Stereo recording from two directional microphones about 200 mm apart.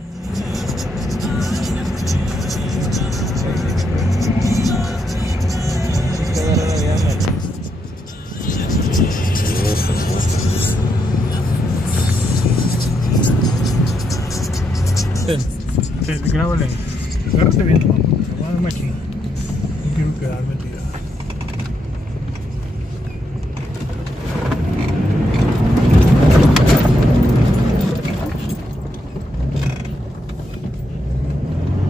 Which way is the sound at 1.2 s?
Centre (ahead or behind).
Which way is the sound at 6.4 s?
15° right (ahead or behind).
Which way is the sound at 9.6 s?
50° left (ahead or behind).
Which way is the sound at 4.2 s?
15° left (ahead or behind).